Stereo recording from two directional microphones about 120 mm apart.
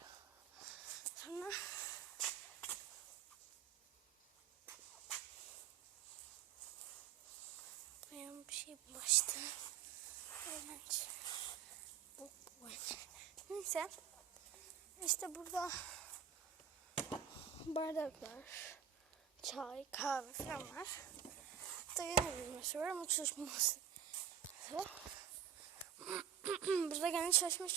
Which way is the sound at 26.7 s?
10° left (ahead or behind).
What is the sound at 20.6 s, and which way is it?
Speech, 20° left (ahead or behind).